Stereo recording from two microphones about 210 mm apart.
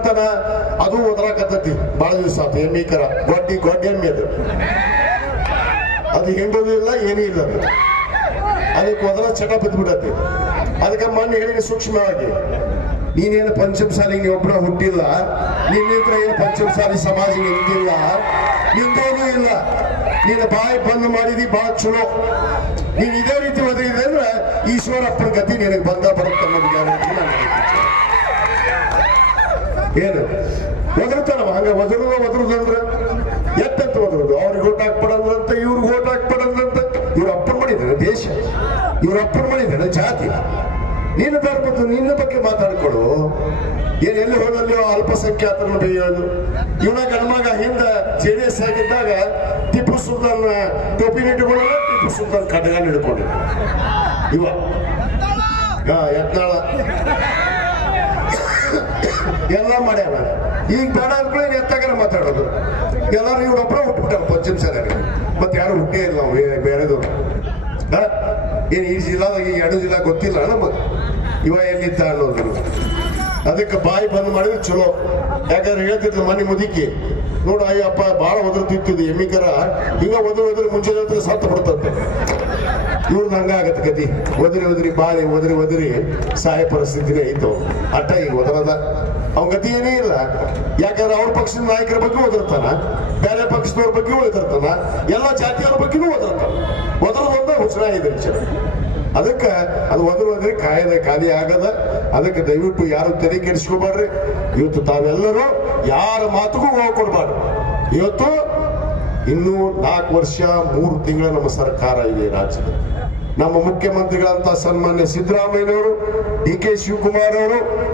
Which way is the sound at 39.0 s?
45° left (ahead or behind).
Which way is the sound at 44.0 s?
45° left (ahead or behind).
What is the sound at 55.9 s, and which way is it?
A man's voice, 45° left (ahead or behind).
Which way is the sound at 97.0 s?
45° left (ahead or behind).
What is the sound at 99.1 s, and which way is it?
A man's voice, 40° left (ahead or behind).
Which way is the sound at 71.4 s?
45° left (ahead or behind).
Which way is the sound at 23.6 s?
45° left (ahead or behind).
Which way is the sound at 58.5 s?
45° left (ahead or behind).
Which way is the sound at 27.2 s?
50° right (ahead or behind).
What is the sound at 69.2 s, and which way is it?
A man's voice, 40° left (ahead or behind).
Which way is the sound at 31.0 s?
45° left (ahead or behind).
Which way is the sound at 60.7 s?
45° left (ahead or behind).